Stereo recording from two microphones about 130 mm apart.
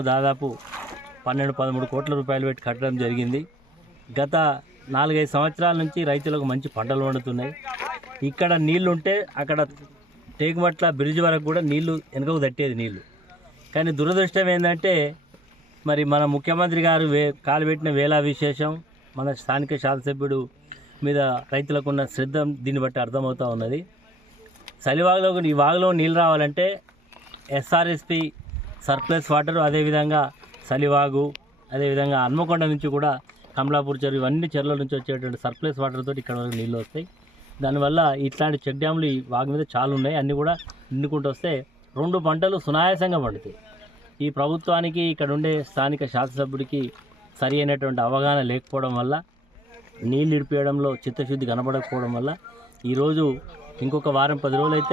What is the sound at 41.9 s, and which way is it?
Speech, 35° right (ahead or behind).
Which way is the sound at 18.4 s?
50° right (ahead or behind).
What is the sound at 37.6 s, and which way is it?
Speech, 45° right (ahead or behind).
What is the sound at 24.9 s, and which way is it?
Speech, 40° right (ahead or behind).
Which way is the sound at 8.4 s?
40° right (ahead or behind).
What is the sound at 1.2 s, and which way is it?
A man's voice, 35° right (ahead or behind).